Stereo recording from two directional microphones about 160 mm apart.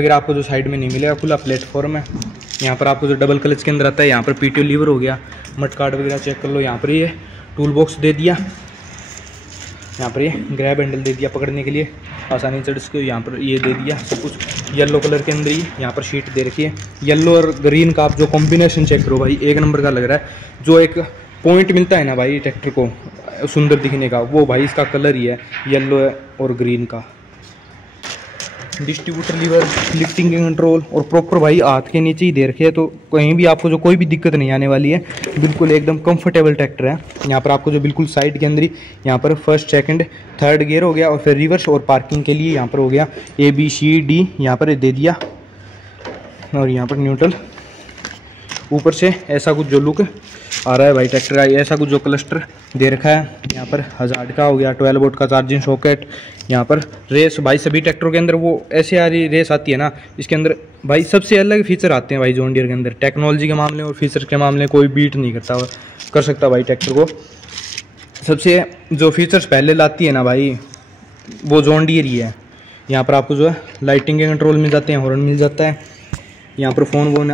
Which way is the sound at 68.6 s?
15° left (ahead or behind).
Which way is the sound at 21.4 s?
55° left (ahead or behind).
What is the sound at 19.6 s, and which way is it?
A man's voice, 25° left (ahead or behind).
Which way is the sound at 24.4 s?
55° left (ahead or behind).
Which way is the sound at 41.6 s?
30° left (ahead or behind).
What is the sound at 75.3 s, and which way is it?
A man's voice, 30° left (ahead or behind).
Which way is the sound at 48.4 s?
5° left (ahead or behind).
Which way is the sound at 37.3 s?
25° left (ahead or behind).